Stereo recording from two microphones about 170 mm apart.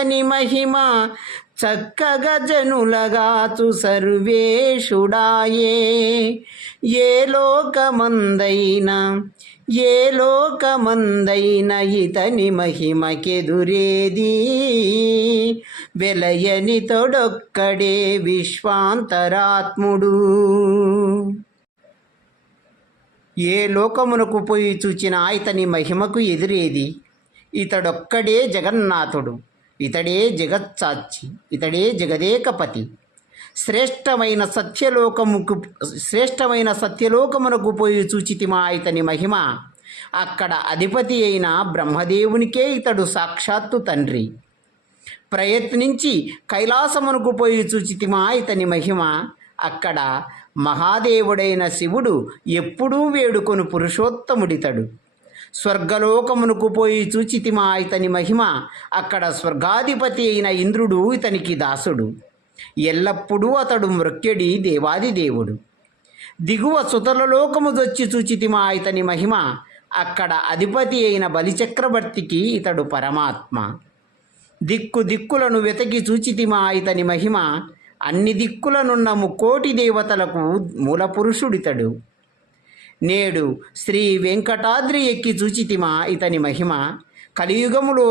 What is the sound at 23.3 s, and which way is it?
A woman's voice, 20° right (ahead or behind).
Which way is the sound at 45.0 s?
30° right (ahead or behind).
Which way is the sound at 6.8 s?
30° right (ahead or behind).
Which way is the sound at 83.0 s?
35° right (ahead or behind).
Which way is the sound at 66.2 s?
35° right (ahead or behind).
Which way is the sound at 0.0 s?
25° right (ahead or behind).